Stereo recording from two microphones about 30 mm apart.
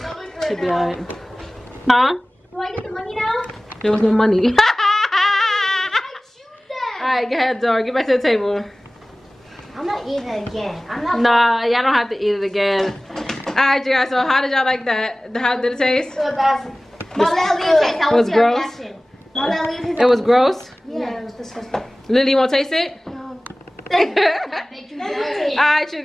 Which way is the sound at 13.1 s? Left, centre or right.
Centre.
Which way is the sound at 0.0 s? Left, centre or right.
Centre.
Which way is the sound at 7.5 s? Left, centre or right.
Centre.